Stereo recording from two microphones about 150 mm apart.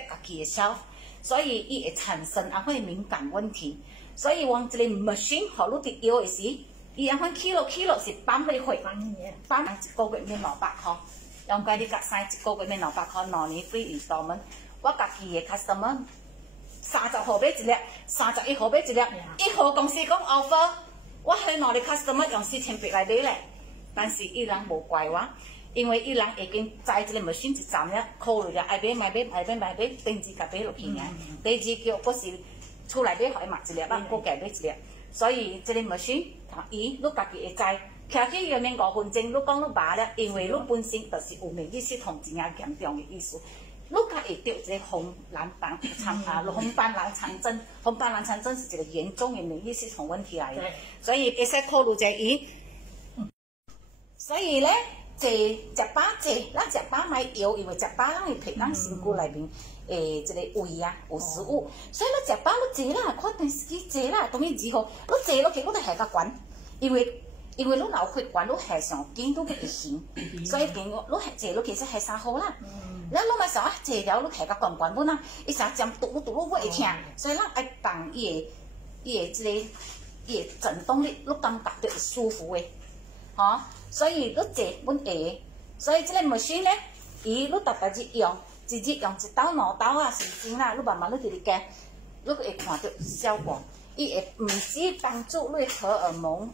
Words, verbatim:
家己嘅 self， 所以伊会产生啊款敏感问题。所以往一个 machine 互你伫摇的时，伊啊款 kilo kilo 是绑去血，绑一个月免两百块。用家己甲生一个月免两百块，两年 free installment。我家己嘅 customer 三十号买一粒，三十一號買一粒，一號公司講 offer， 我去兩個 customer 用四千八來買咧，但是伊人無怪我，因為伊人已經在這個 machine 一站了，考慮了愛買買買愛買買買，定時甲買落去嘅。第二叫嗰時出來買互伊嘛一粒，啊，過價買一粒，所以這個 machine 伊你家己會知。徛起要免五分鐘，你講你麻咧，因為你本身就是有免疫系統真正嚴重嘅意思。你甲會得一個紅藍斑長啊，紅斑狼瘡症，紅斑狼瘡症是一個嚴重嘅免疫系統問題嚟嘅，所以會使考慮者伊。所以咧，坐食飽坐，咱食飽買藥，因為食飽咱會摕咱身軀內面誒一個胃啊有食物，所以你食飽你坐啦，看電視機坐啦，當然如何，你坐落去我就下較懸，因為。因為你腦血管你下上緊，你會行，所以見我你下坐你其實係三好啦。咱你咪想啊，坐了你下個懸懸本啊，伊成針篤篤篤會痛，所以咱愛放伊個伊個即個伊個震動力，你感覺到會舒服嘅，嗬。所以你坐阮會，所以即個 machine 咧，伊你逐日日用，一日用一斗兩斗啊，時間啦，你慢慢你直直加，你會看到效果。伊會毋止幫助你荷爾蒙。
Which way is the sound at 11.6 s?
30° left (ahead or behind).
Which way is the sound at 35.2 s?
30° left (ahead or behind).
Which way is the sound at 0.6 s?
35° left (ahead or behind).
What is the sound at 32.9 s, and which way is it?
A woman's voice, 30° left (ahead or behind).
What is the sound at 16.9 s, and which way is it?
A woman's voice, 30° left (ahead or behind).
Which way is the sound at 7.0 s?
30° left (ahead or behind).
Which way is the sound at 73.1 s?
20° left (ahead or behind).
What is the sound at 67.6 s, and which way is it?
A woman's voice, 25° left (ahead or behind).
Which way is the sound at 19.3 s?
30° left (ahead or behind).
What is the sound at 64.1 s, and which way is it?
A woman's voice, 20° left (ahead or behind).